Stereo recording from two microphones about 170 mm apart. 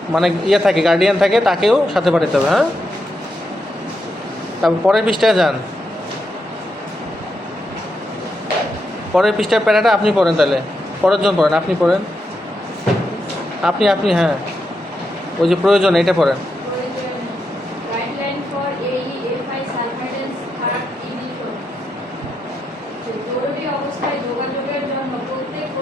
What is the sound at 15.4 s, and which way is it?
A man's voice, centre (ahead or behind).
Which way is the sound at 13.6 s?
Centre (ahead or behind).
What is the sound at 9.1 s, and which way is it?
Speech, centre (ahead or behind).